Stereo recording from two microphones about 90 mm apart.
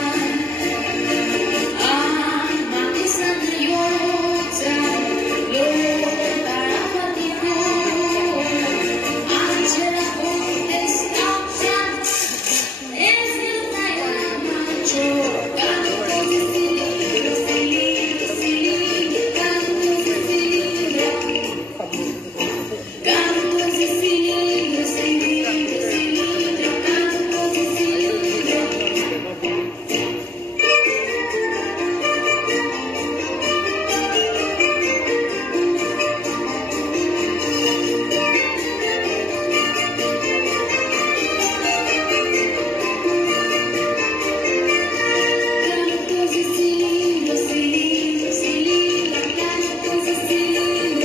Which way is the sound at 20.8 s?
20° left (ahead or behind).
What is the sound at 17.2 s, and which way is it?
Music, 10° left (ahead or behind).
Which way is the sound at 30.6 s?
20° left (ahead or behind).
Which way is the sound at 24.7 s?
15° left (ahead or behind).